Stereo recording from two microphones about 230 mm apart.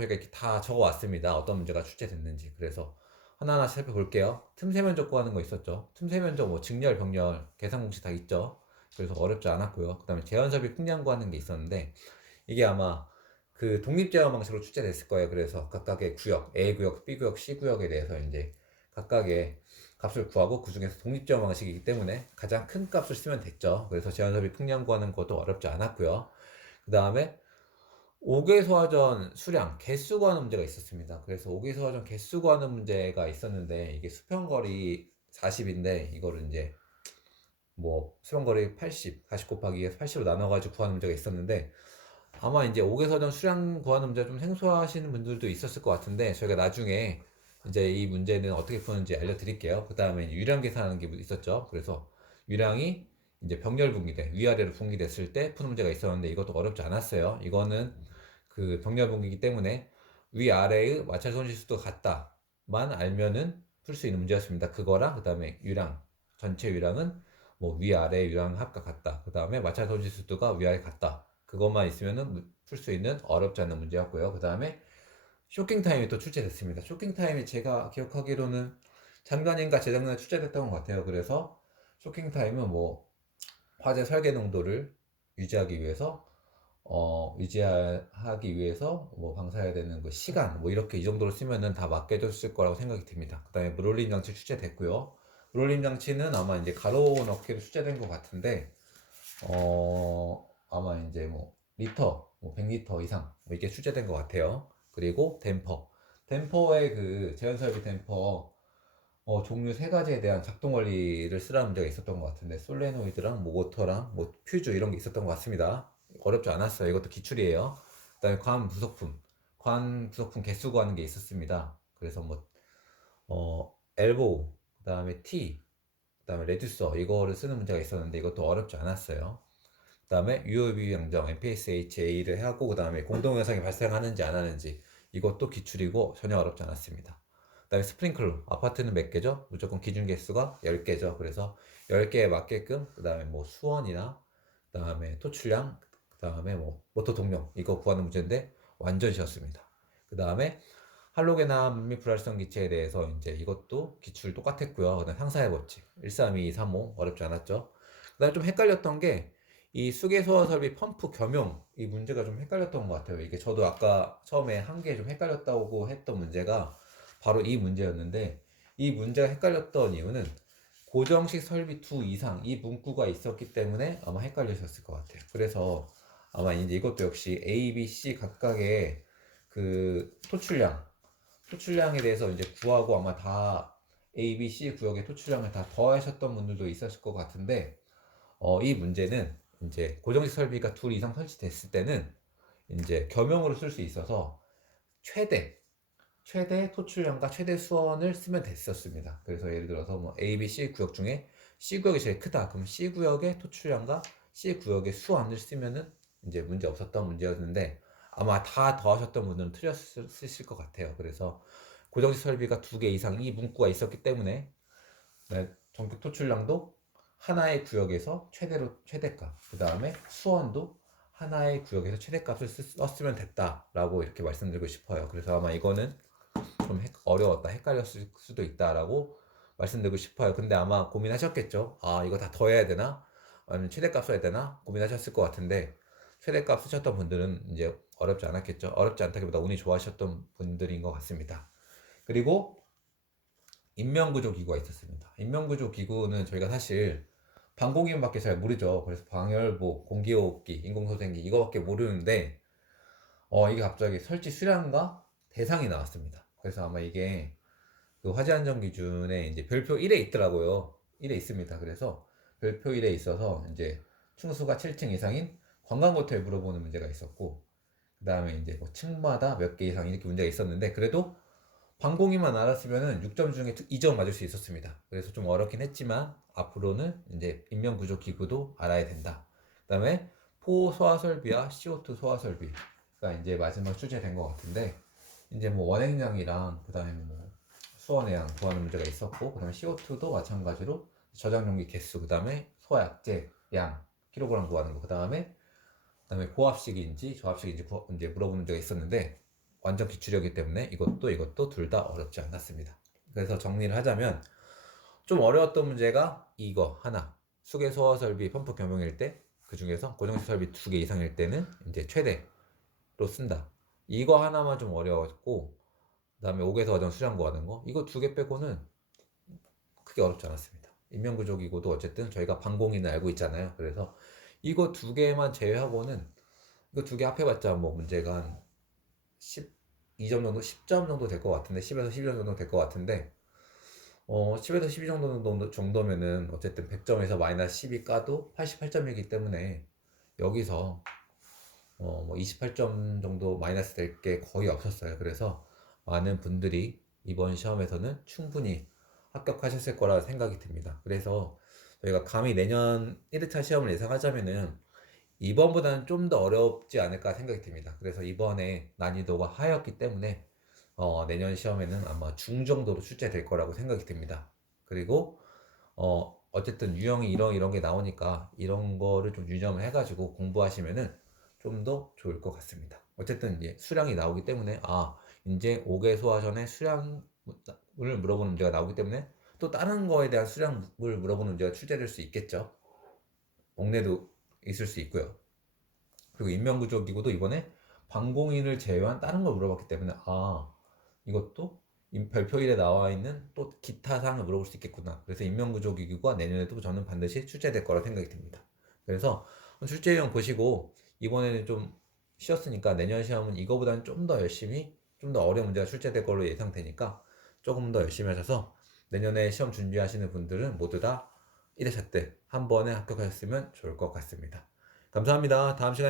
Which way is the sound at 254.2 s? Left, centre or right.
Right.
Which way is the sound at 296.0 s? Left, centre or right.
Right.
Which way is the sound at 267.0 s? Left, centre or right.
Right.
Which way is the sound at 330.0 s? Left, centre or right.
Right.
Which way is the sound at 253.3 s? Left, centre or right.
Right.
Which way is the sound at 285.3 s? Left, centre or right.
Right.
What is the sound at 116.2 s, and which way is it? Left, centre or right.
Speech, right.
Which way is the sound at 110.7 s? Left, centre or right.
Right.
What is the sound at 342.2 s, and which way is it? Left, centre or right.
Speech, right.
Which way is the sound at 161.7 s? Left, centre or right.
Right.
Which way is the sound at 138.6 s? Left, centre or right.
Right.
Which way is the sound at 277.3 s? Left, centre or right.
Right.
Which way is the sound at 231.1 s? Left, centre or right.
Right.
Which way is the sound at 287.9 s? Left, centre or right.
Right.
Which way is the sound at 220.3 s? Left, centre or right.
Right.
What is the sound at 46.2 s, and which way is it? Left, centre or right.
Speech, right.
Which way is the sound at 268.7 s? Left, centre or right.
Right.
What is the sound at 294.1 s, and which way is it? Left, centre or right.
Speech, right.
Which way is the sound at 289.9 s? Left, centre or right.
Right.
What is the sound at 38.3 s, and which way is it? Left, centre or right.
Speech, right.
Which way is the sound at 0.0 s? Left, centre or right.
Right.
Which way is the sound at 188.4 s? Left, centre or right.
Right.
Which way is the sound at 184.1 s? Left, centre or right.
Right.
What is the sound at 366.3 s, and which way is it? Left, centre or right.
Speech, right.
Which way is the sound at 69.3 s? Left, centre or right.
Right.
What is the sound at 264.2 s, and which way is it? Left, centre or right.
Speech, right.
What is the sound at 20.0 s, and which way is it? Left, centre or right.
Speech, right.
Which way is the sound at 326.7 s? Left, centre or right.
Right.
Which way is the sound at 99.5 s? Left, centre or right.
Right.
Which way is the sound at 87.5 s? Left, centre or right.
Right.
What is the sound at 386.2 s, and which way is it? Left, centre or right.
Speech, right.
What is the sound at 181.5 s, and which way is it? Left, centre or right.
Speech, right.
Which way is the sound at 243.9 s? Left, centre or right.
Right.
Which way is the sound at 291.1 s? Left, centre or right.
Right.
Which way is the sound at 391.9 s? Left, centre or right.
Right.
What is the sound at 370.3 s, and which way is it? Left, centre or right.
Speech, right.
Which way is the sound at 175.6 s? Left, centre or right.
Right.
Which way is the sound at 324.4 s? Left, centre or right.
Right.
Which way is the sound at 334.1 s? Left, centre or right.
Right.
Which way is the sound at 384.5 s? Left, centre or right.
Right.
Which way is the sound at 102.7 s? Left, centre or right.
Right.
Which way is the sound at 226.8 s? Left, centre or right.
Right.